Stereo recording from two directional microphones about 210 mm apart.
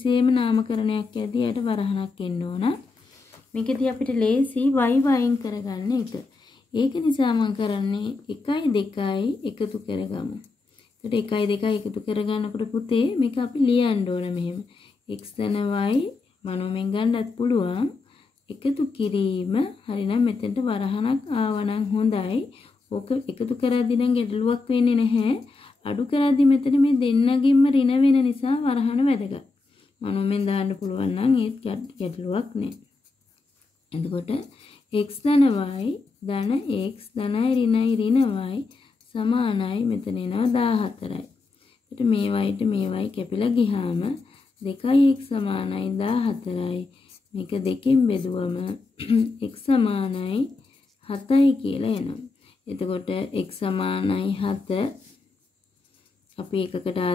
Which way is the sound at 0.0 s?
25° left (ahead or behind).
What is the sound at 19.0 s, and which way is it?
A woman's voice, 25° left (ahead or behind).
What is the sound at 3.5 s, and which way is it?
A woman's voice, 5° left (ahead or behind).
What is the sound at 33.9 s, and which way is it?
A woman's voice, 25° left (ahead or behind).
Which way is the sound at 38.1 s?
25° left (ahead or behind).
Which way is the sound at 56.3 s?
25° left (ahead or behind).